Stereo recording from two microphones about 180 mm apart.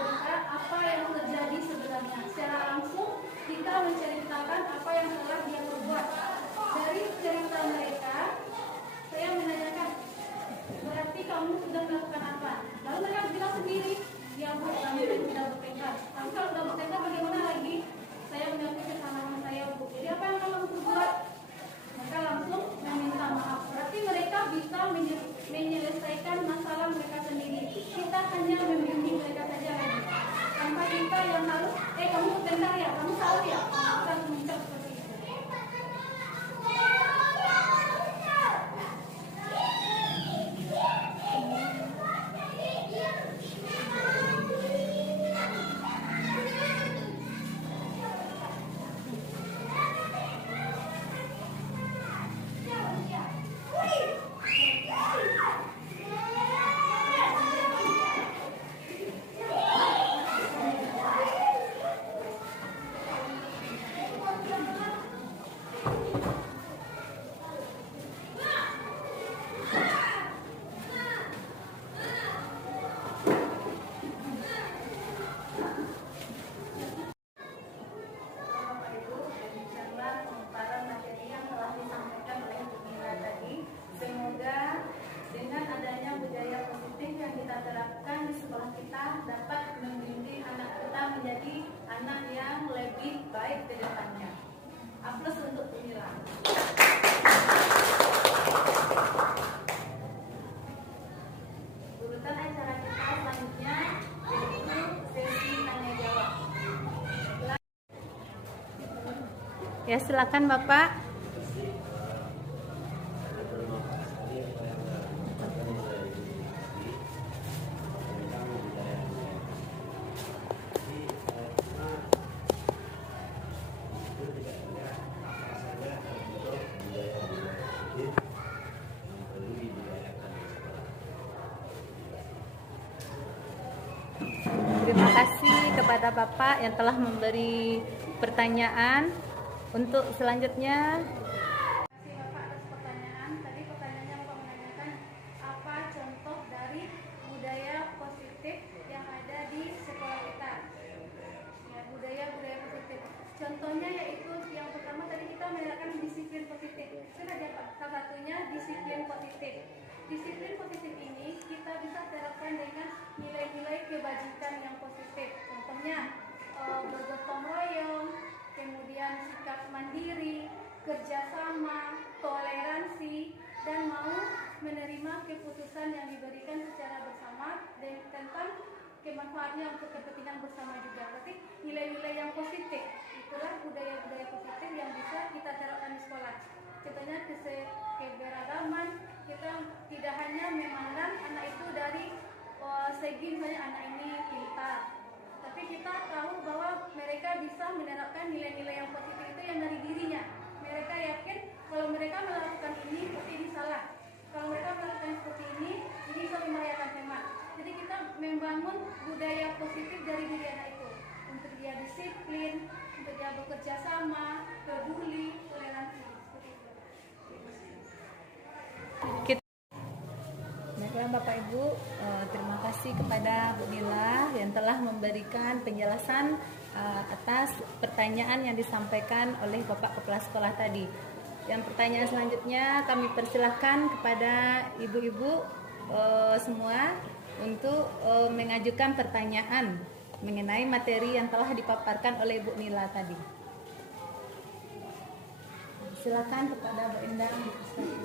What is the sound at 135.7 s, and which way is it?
A woman's voice, 10° left (ahead or behind).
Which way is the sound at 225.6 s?
50° right (ahead or behind).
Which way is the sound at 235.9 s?
45° right (ahead or behind).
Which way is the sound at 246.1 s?
55° right (ahead or behind).